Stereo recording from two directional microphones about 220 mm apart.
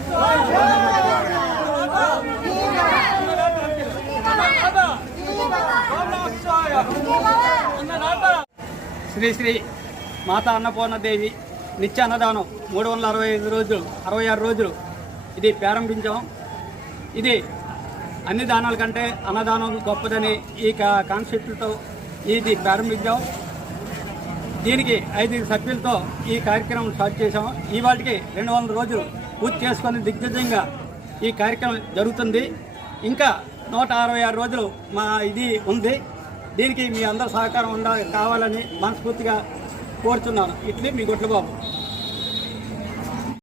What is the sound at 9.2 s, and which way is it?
A man's voice, centre (ahead or behind).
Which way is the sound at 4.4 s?
40° right (ahead or behind).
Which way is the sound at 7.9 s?
5° right (ahead or behind).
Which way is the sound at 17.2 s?
5° right (ahead or behind).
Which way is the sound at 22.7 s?
10° right (ahead or behind).